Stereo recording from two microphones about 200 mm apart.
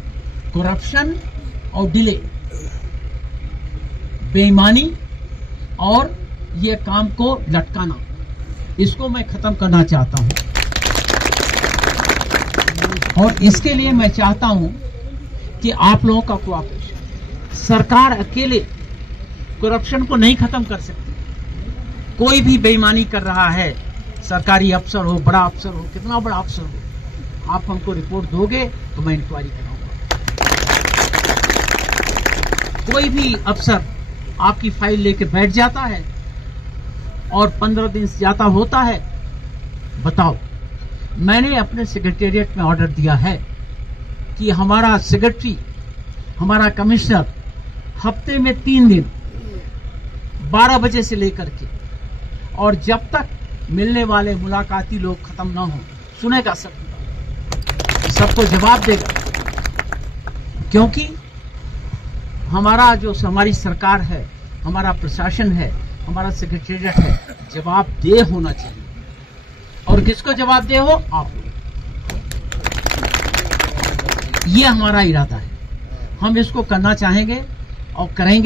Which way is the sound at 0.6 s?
15° left (ahead or behind).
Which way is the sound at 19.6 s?
10° left (ahead or behind).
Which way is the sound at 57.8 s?
40° right (ahead or behind).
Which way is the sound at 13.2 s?
20° left (ahead or behind).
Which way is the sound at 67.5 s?
20° left (ahead or behind).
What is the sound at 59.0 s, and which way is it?
Typewriter, 50° right (ahead or behind).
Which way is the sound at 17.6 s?
10° left (ahead or behind).